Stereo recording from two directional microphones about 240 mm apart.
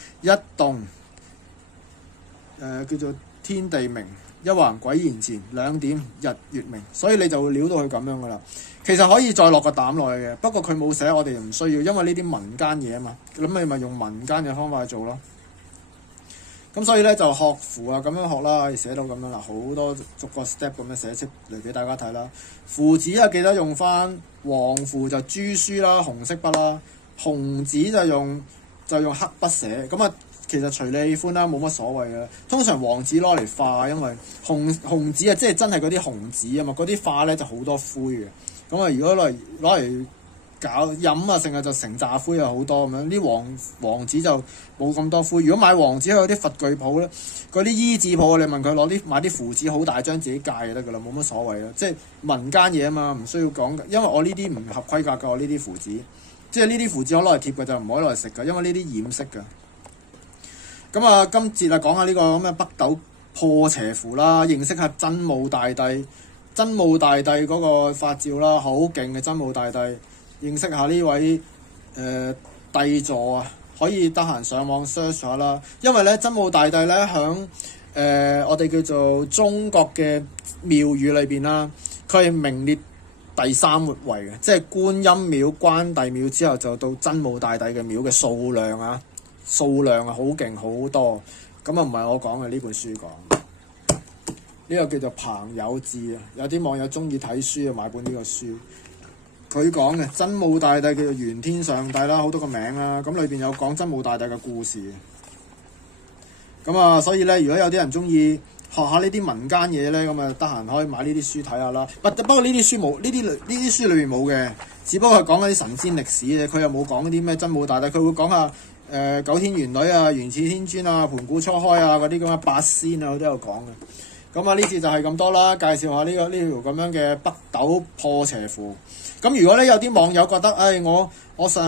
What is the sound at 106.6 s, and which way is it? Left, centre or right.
Speech, left.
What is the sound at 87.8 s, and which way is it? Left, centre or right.
Speech, left.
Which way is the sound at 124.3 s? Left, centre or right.
Left.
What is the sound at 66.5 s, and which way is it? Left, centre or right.
Speech, left.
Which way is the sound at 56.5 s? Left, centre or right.
Left.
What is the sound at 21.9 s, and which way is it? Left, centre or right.
Speech, left.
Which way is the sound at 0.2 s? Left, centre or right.
Left.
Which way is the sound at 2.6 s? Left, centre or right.
Left.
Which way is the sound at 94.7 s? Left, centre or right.
Left.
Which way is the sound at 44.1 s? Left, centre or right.
Left.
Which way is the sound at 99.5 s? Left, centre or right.
Left.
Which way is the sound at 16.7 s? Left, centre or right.
Left.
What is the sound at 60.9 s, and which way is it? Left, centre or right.
Speech, left.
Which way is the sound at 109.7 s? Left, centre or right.
Left.